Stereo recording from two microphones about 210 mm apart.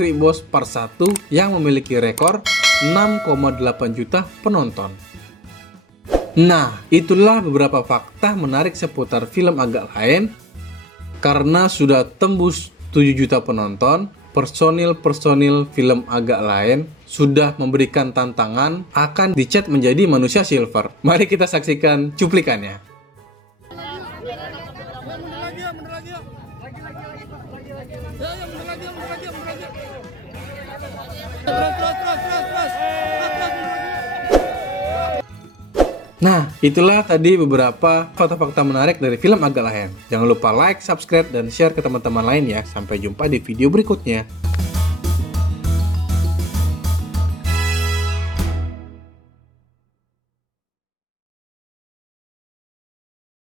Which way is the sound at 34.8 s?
15° right (ahead or behind).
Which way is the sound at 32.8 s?
5° right (ahead or behind).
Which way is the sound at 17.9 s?
60° right (ahead or behind).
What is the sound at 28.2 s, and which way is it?
Music, 55° right (ahead or behind).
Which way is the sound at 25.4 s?
50° right (ahead or behind).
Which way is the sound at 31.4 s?
55° right (ahead or behind).